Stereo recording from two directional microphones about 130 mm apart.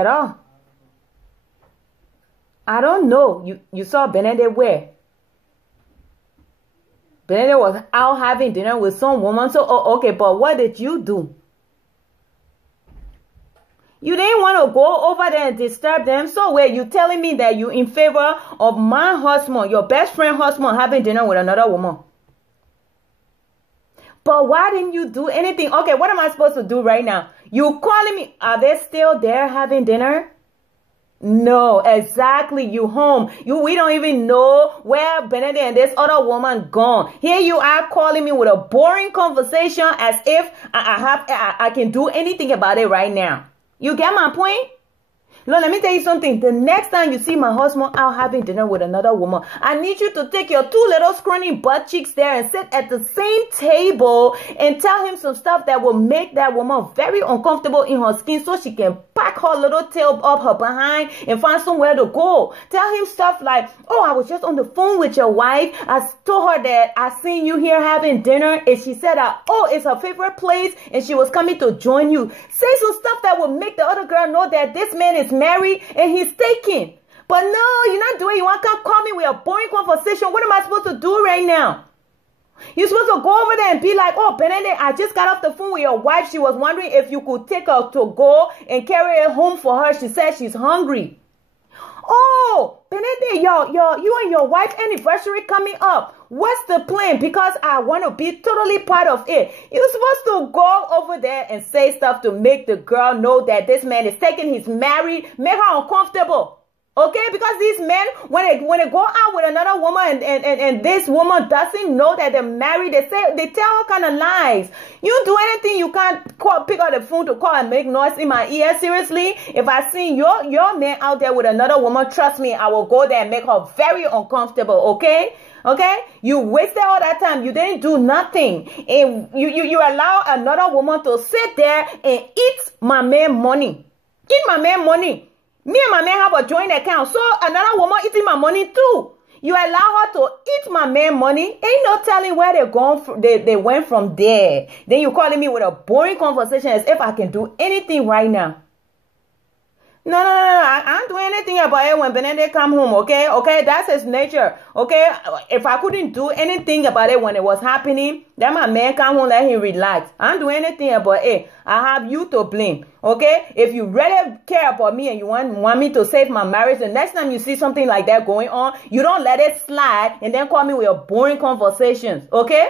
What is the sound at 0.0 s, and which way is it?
Speech, 15° left (ahead or behind).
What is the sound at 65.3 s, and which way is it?
A woman's voice, 15° left (ahead or behind).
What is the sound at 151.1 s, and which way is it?
A woman's voice, 20° left (ahead or behind).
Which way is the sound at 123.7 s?
10° left (ahead or behind).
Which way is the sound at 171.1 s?
5° left (ahead or behind).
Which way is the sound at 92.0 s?
20° left (ahead or behind).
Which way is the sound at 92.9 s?
20° left (ahead or behind).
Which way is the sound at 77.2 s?
25° left (ahead or behind).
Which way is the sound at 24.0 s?
15° left (ahead or behind).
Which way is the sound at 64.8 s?
15° left (ahead or behind).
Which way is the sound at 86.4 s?
20° left (ahead or behind).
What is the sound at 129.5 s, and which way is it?
A woman's voice, 15° left (ahead or behind).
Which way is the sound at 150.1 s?
20° left (ahead or behind).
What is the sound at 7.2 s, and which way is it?
Speech, 15° left (ahead or behind).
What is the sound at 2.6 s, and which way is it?
Speech, 15° left (ahead or behind).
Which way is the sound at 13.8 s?
15° left (ahead or behind).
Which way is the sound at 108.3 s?
20° left (ahead or behind).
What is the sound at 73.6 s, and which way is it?
A woman's voice, 20° left (ahead or behind).